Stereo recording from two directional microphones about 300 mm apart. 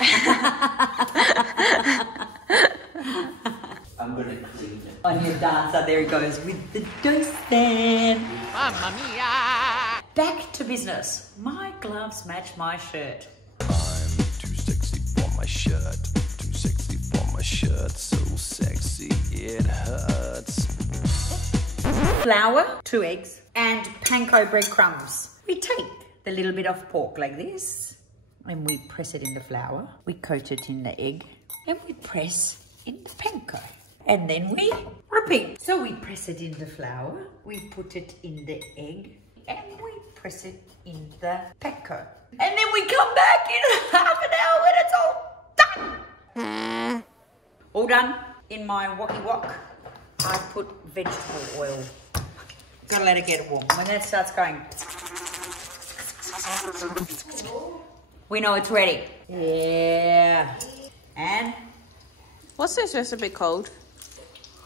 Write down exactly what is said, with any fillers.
I'm gonna clean it. On your dancer, there he goes with the dosing. Mamma mia! Back to business. My gloves match my shirt. I'm too sexy for my shirt. Too sexy for my shirt. So sexy it hurts. Flour, two eggs, and panko breadcrumbs. We take the little bit of pork like this, and we press it in the flour. We coat it in the egg, and we press in the panko. And then we repeat. So we press it in the flour, we put it in the egg, and we press it in the panko. And then we come back in half an hour and it's all done. All done. In my wokky wok, I put vegetable oil. Gotta let it get warm. When that starts going, we know it's ready. Yeah. And what's this recipe called?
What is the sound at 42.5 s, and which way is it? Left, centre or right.
Speech, centre.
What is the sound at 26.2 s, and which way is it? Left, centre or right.
Speech, centre.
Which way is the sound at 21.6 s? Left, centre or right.
Centre.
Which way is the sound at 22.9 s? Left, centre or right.
Centre.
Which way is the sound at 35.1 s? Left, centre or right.
Centre.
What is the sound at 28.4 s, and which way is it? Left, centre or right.
Speech, centre.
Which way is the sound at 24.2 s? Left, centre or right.
Centre.